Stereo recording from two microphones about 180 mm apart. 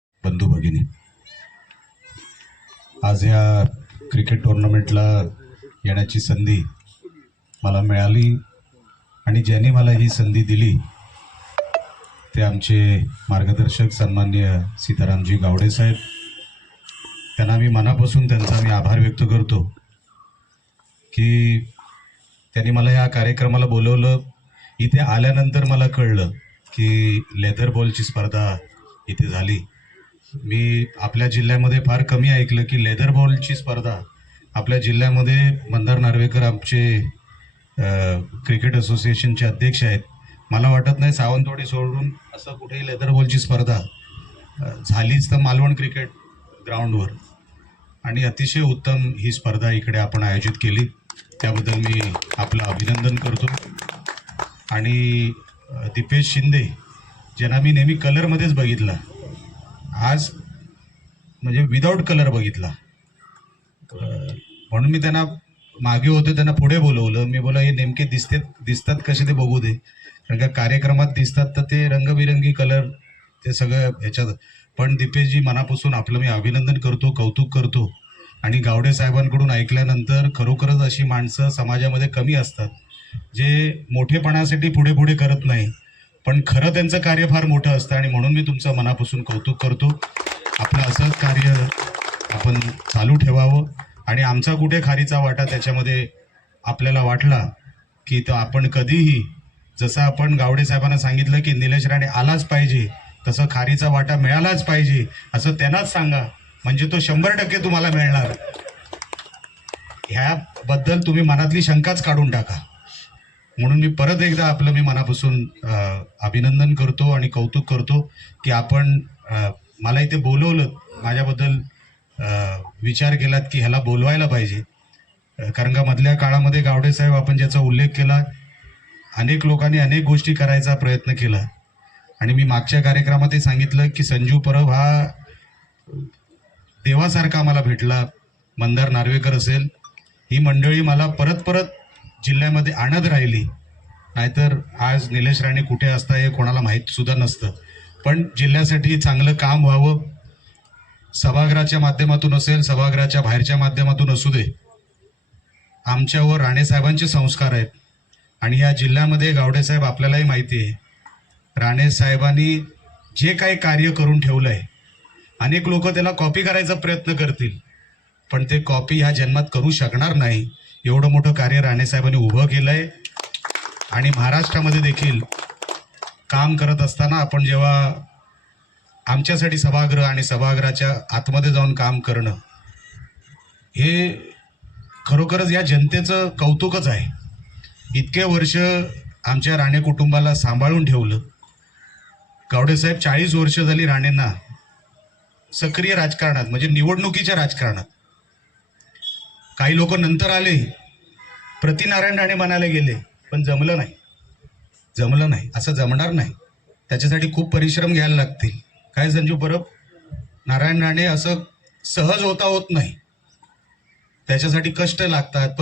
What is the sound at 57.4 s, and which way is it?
Speech, 60° right (ahead or behind).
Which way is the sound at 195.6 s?
60° right (ahead or behind).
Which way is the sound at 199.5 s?
60° right (ahead or behind).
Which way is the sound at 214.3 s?
65° right (ahead or behind).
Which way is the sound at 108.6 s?
40° left (ahead or behind).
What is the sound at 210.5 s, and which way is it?
A man's voice, 65° right (ahead or behind).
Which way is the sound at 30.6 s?
65° right (ahead or behind).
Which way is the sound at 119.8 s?
65° right (ahead or behind).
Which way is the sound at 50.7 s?
45° left (ahead or behind).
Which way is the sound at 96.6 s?
60° right (ahead or behind).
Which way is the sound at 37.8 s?
60° right (ahead or behind).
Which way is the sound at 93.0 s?
60° right (ahead or behind).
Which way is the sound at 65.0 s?
65° right (ahead or behind).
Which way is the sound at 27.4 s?
65° right (ahead or behind).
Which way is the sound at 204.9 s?
60° right (ahead or behind).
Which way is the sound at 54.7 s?
60° right (ahead or behind).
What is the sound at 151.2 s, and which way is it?
A man's voice, 60° right (ahead or behind).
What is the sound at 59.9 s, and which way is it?
Speech, 65° right (ahead or behind).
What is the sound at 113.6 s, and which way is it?
A man's voice, 65° right (ahead or behind).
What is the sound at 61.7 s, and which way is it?
Speech, 60° right (ahead or behind).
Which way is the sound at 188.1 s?
65° right (ahead or behind).